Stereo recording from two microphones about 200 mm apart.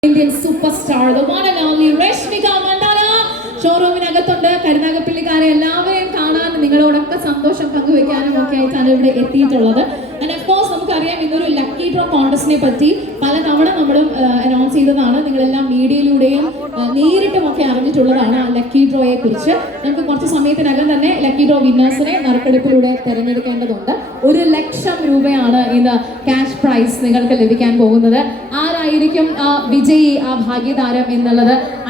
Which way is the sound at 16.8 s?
30° right (ahead or behind).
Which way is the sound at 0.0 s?
45° right (ahead or behind).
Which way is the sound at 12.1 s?
30° right (ahead or behind).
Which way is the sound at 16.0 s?
35° right (ahead or behind).